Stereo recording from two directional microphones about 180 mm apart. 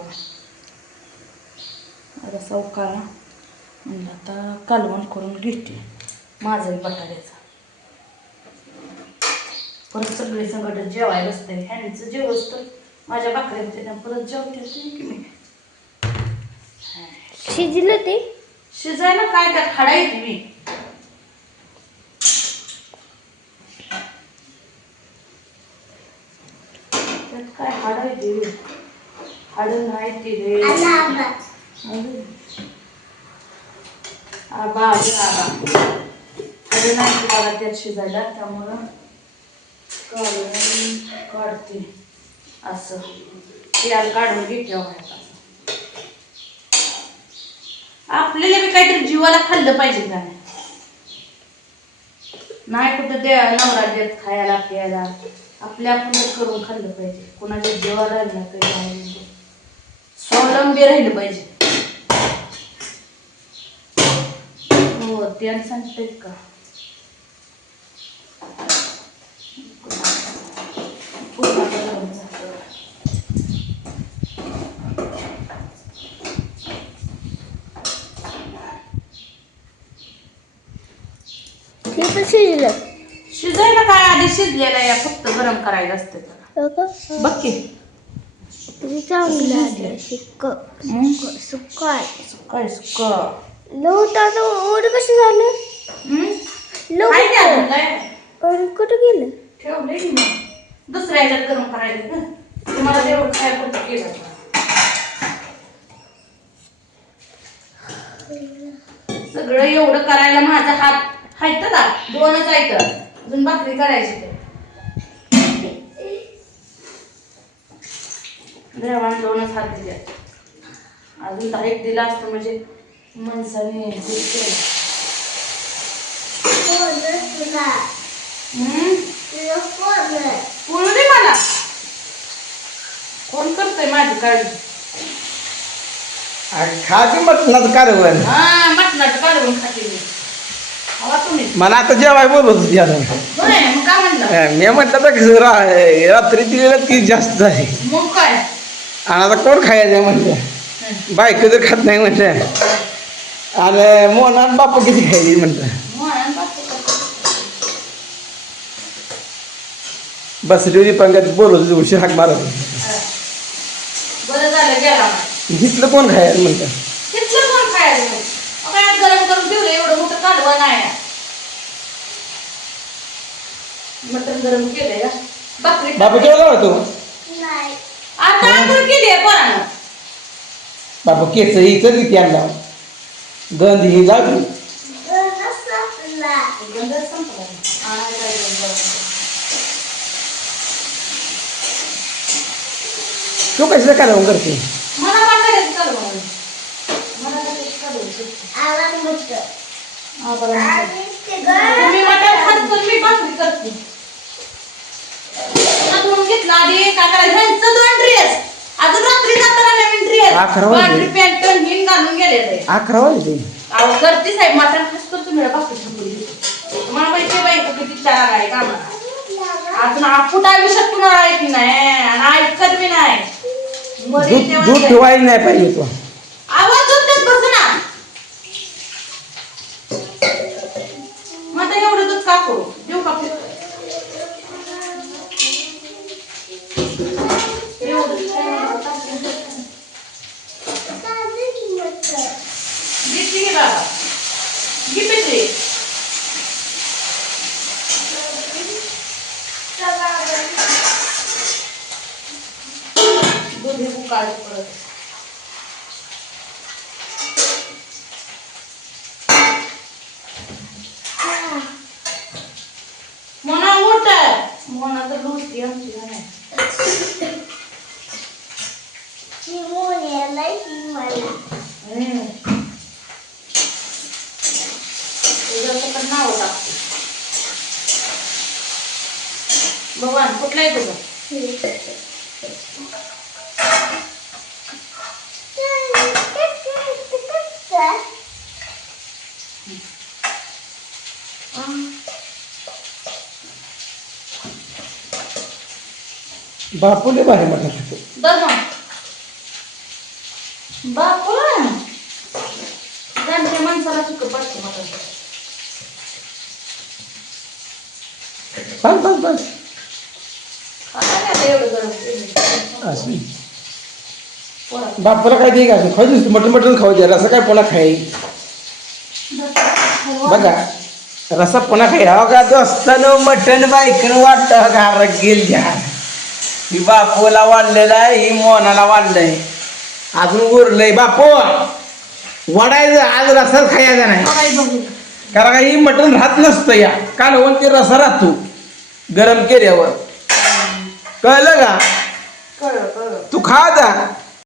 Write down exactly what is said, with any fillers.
रस्सा उकाळला म्हणलं आता कालवण करून घेते माझं बटाट्याचा. परत सगळे संकट जेवायला बसते ह्यांचं जेवच तर माझ्या भाकऱ्या होते त्या परत जेवते की मी शिजलं ते शिजायला काय त्या खाडा येते मी त्यात काय हाडं येते हाडं नाही ते रे आबा आबा हाडं नाही बघा त्यात शिजायला त्यामुळं काढून काढते असं तेल काढून घेते आता. आपल्याला बी काहीतरी जीवाला खाल्लं पाहिजे का नाही कुठं द्या नवरा देत खायला प्यायला आपल्या आपण करून खाल्लं पाहिजे. कोणाच्या जीवाला राहिलं पाहिजे स्वावलंबी राहिलं पाहिजे. हो तेल सांगतायत का शिजलं शिजायला काय आधी शिजलेलं या फक्त गरम करायला असतं त्याला बघ की चांगलं सुक्क सुक्काय सुक्काय सुक्क लवताचं ओढ कसं झालं लवकर कुठं गेलं ठेवले की मग दुसऱ्या ह्याच्यात गरम करायला तुम्हाला तेवढं काय पुरतं केलं सगळं एवढं करायला माझा हात हायत का दोनच आहेत अजून भाकरी करायची देवाने दोनच हात दिले अजून तर एक दिला असतं म्हणजे माणसाने बोलू दे मला कोण करतोय माझी काळजी खाते मटणाचं कालवण हा मटणाचं कालवण खाते मी मला आता जेवाय बोलत होती आता मी म्हटलं तर रात्री दिलेलं ती जास्त झाली मग काय आणि आता कोण खायचं म्हटलं बायको जर खात नाही म्हटलं आणि मोना बापू किती खायची म्हटलं बसली होती पंगत बोलत होती उशी हाक मारत बरं झालं गेला घेतलं कोण खायचं म्हटलं घेतलं कोण खायचं गरम करून ठेवलं एवढं मोठं कालवण आहे मटण गरम केलंय का भाकरी बाबू जेवला होतो नाही आता आपण केली आहे पोरानं बाबू केस इथं किती आणला गंध ही लागली. गंध संपला. तू कशाला कालवण करते? मला वाटायचं कालवण. मला कशाला कालवण? आवाज मस्त. आवाज मस्त. तुम्ही वाटायचं खात मी भाकरी करते. आपण घेतला आधी काय करायचं? ह्यांचं दोन ड्रेस. अजून रात्री जाताना नवीन ड्रेस. वाटरी पॅन्ट घालून घालून गेले ते. अकरा वाजले. अहो करते साहेब मटण खास करतो मी भाकरी खाली. मला माहिती बायको किती चार आहे कामाला. अजून आपूट आयुष्यात कुणाला ऐकली नाही आणि ऐकत बी नाही. दूध ठेवायला नाही पाहिजे तो. आवाज दूध बस ना. मग एवढं दूध का करू? देऊ का? मोना उठ. मोना तर लुटती आमची नाही. नाव टाकते. भगवान कुठला आहे तुझं? बापूले भारी मटण खातो. बापू त्यांच्या माणसाला चिकन पडते मटण. बस बस बस. बापूला काय दे का खाऊ दे. मटण मटण खाऊ द्या. रसा काय पुन्हा खाई बघा. रसा पुन्हा खाई का दोस्तानो. मटण बायकन वाटत गार गेल द्या. ही बापूला वाढलेला आहे. ही मोनाला वाढलंय. अजून उरलंय. बापू वडायचं आज रसाच खायचा नाही. कारण का ही मटण राहत नसतं या कालवण ते रसा राहतो गरम केल्यावर. कळलं का? तू खा आता.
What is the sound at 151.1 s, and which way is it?
Speech, 5° right (ahead or behind).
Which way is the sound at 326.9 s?
10° left (ahead or behind).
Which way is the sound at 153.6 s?
20° right (ahead or behind).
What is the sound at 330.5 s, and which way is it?
A man's voice, 10° left (ahead or behind).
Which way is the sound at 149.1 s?
Centre (ahead or behind).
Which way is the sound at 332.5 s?
15° left (ahead or behind).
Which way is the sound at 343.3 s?
15° left (ahead or behind).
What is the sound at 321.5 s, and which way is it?
Speech, 5° right (ahead or behind).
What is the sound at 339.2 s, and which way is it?
A man's voice, 10° left (ahead or behind).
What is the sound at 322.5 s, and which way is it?
A man's voice, 10° left (ahead or behind).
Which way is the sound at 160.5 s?
10° right (ahead or behind).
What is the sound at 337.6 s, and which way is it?
A man's voice, 15° left (ahead or behind).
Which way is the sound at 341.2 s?
15° left (ahead or behind).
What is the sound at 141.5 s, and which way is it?
Speech, centre (ahead or behind).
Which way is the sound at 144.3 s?
Centre (ahead or behind).